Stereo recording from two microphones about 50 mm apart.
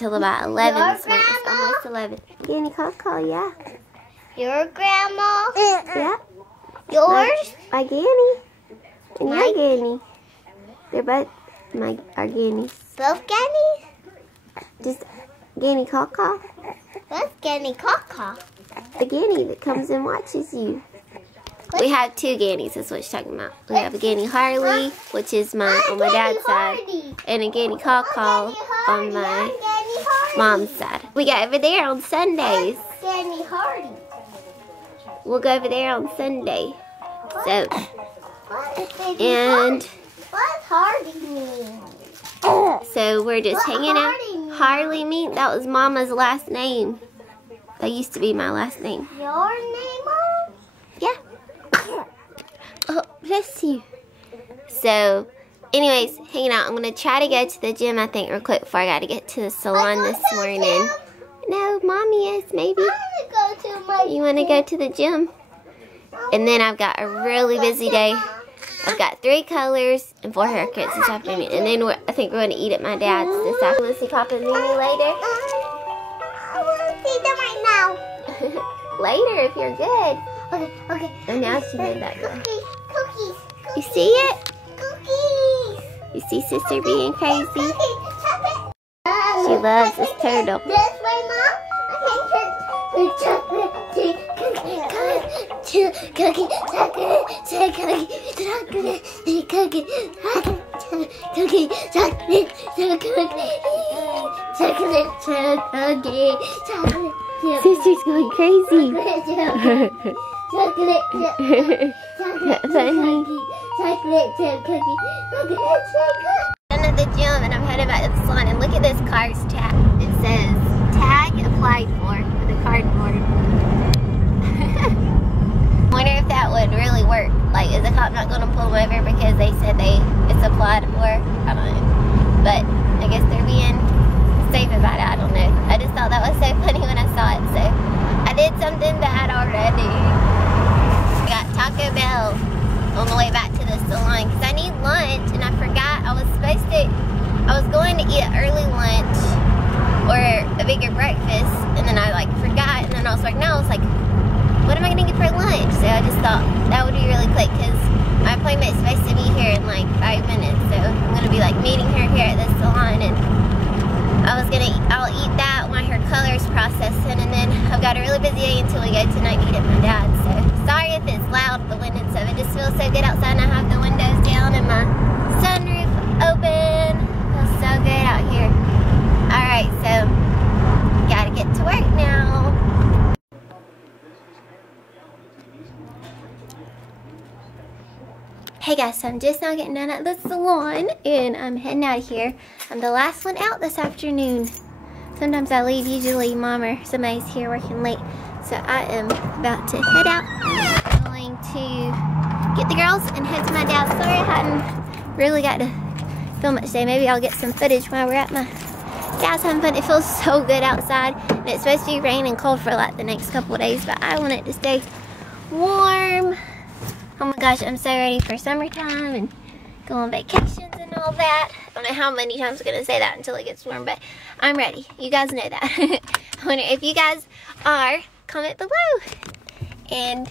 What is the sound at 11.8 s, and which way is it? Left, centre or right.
A child's voice, left.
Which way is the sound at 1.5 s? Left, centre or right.
Right.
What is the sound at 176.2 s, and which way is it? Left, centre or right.
Vehicle, centre.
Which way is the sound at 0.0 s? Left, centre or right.
Centre.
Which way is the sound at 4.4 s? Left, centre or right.
Centre.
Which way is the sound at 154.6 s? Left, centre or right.
Centre.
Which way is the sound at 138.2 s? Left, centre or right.
Centre.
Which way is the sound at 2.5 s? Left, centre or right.
Left.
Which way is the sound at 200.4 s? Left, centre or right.
Centre.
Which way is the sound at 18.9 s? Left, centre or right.
Left.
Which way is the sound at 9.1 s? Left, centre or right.
Left.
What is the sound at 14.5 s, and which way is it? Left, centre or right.
A child's voice, left.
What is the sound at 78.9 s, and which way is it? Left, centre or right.
Speech, left.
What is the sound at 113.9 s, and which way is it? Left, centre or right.
A child's voice, centre.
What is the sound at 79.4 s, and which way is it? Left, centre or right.
Speech, left.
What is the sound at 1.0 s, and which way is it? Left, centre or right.
A child's voice, right.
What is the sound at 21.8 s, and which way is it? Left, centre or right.
A child's voice, centre.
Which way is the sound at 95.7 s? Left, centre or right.
Centre.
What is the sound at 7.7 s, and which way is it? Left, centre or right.
A child's voice, left.